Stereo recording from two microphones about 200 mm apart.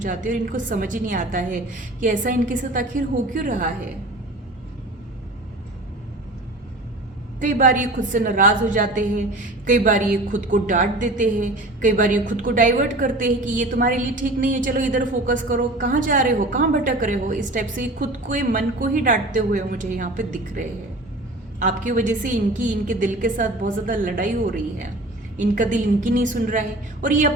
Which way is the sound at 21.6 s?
40° right (ahead or behind).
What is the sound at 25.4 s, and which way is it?
A woman's voice, 40° right (ahead or behind).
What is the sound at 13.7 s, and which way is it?
A woman's voice, 40° right (ahead or behind).